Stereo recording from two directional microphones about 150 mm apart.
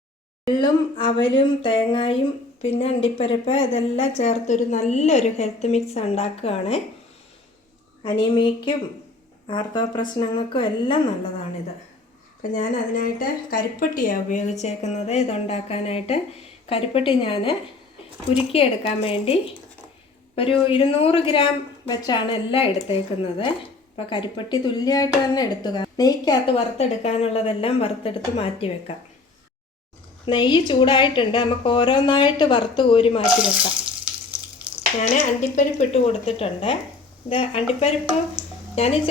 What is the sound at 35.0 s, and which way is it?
Speech, 60° left (ahead or behind).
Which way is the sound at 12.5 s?
70° left (ahead or behind).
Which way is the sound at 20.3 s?
40° left (ahead or behind).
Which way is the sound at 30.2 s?
30° left (ahead or behind).